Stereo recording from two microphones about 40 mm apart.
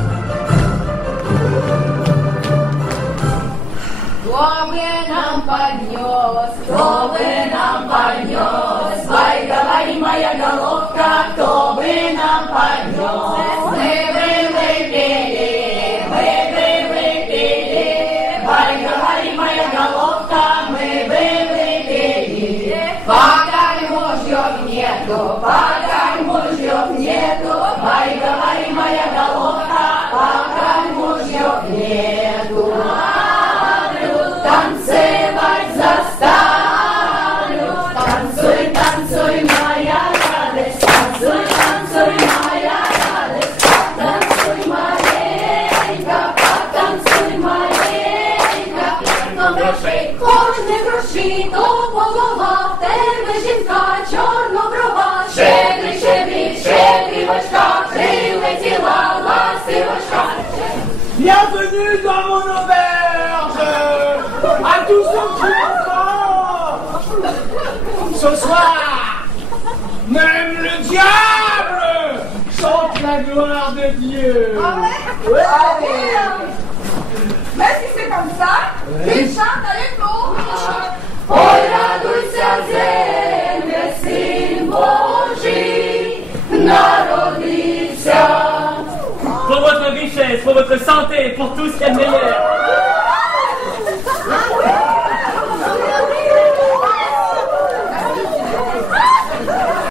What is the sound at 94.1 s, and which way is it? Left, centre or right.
Chatter, centre.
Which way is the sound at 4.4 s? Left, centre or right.
Left.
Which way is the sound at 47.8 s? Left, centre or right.
Centre.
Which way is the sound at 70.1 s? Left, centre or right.
Centre.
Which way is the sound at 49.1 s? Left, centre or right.
Centre.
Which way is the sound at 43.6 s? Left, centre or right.
Centre.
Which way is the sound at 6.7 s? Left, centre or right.
Left.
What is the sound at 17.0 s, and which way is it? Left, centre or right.
Singing, left.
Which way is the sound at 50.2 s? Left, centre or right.
Centre.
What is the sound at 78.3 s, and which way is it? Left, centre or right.
A woman's voice, centre.